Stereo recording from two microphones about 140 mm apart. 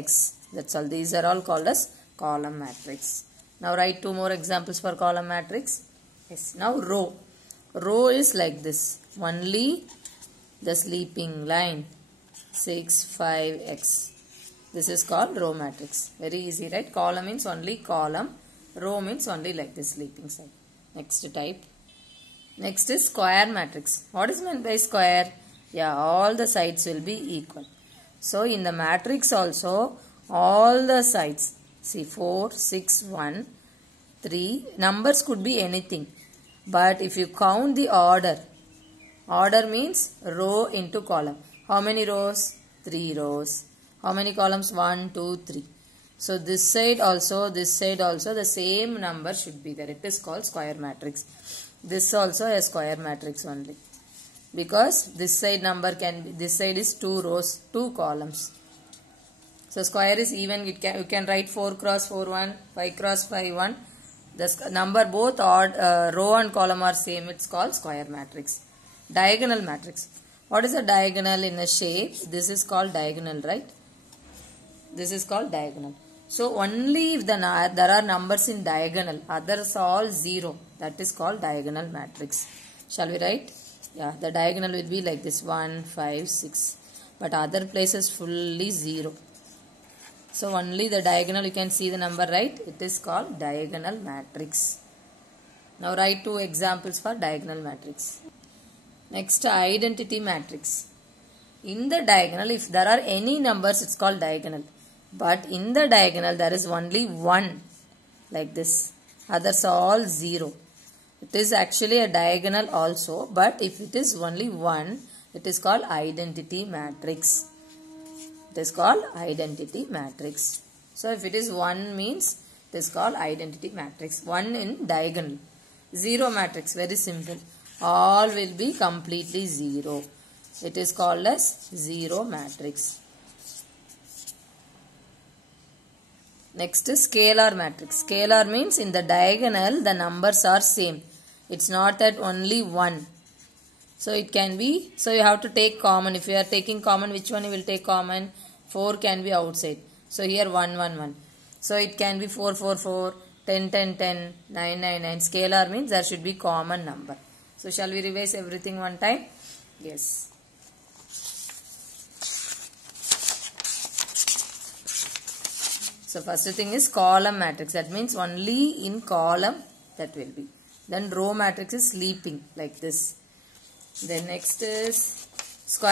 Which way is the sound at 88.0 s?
35° right (ahead or behind).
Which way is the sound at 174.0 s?
15° right (ahead or behind).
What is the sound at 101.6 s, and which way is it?
A woman's voice, 5° right (ahead or behind).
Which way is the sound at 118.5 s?
20° right (ahead or behind).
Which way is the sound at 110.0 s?
20° right (ahead or behind).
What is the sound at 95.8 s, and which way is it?
A woman's voice, 35° right (ahead or behind).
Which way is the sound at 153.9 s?
15° right (ahead or behind).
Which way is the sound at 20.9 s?
35° right (ahead or behind).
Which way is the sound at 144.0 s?
30° right (ahead or behind).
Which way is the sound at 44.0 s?
20° right (ahead or behind).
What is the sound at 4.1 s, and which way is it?
A woman's voice, 5° right (ahead or behind).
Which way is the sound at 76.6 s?
15° right (ahead or behind).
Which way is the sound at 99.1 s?
35° right (ahead or behind).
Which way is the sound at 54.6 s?
20° right (ahead or behind).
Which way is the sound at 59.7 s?
25° right (ahead or behind).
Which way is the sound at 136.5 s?
25° right (ahead or behind).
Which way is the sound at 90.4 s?
35° right (ahead or behind).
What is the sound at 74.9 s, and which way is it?
A woman's voice, centre (ahead or behind).